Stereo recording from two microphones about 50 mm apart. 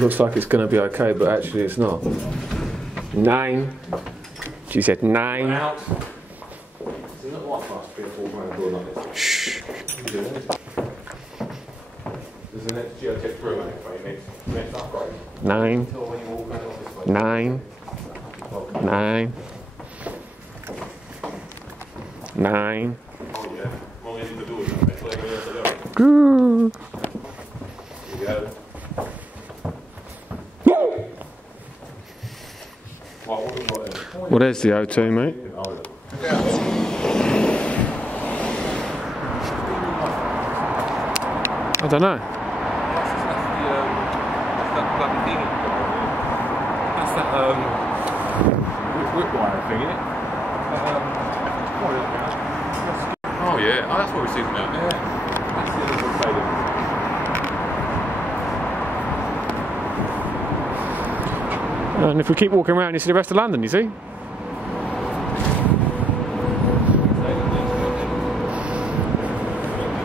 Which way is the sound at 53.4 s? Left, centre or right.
Left.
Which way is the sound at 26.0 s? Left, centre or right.
Centre.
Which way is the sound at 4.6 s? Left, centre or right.
Right.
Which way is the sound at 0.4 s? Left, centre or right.
Right.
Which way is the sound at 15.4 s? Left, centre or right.
Right.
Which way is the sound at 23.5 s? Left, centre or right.
Centre.